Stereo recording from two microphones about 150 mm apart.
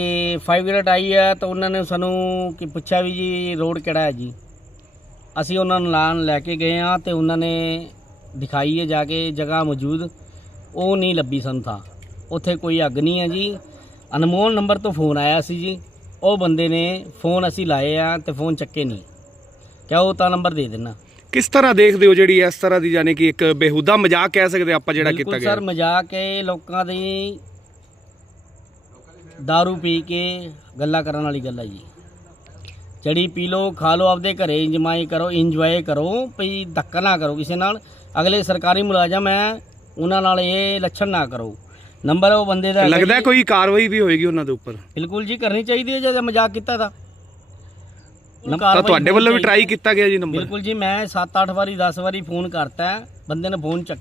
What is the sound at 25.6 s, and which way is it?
A man's voice, 40° left (ahead or behind).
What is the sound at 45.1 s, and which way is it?
A man's voice, 45° left (ahead or behind).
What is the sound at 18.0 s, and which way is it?
Speech, 10° left (ahead or behind).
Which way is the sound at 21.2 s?
Centre (ahead or behind).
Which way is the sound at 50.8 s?
40° left (ahead or behind).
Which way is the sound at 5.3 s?
15° left (ahead or behind).